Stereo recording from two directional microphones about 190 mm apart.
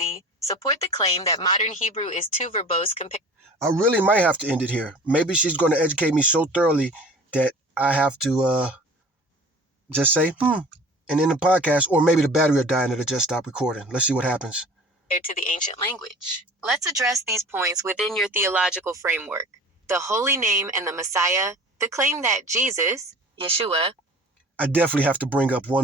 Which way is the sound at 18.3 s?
10° right (ahead or behind).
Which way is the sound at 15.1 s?
45° left (ahead or behind).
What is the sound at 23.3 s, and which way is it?
Speech, 30° right (ahead or behind).